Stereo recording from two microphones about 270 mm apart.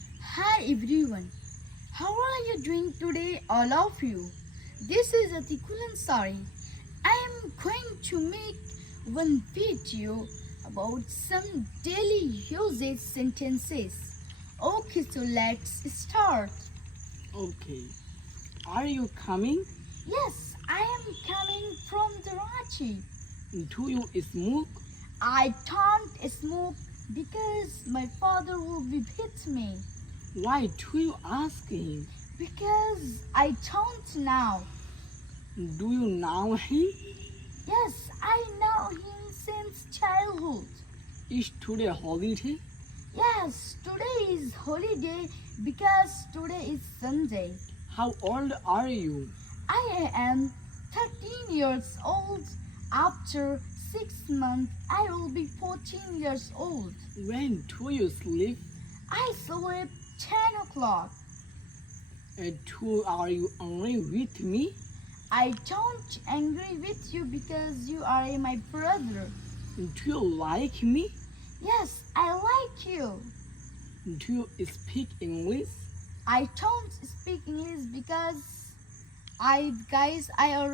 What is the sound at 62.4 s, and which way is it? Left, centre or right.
Speech, centre.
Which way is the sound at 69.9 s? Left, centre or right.
Centre.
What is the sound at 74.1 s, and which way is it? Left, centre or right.
Speech, centre.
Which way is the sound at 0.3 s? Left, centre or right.
Centre.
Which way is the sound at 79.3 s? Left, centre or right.
Centre.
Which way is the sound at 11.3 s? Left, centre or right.
Centre.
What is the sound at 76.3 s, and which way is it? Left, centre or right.
Speech, centre.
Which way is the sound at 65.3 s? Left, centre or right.
Centre.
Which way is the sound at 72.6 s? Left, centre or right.
Centre.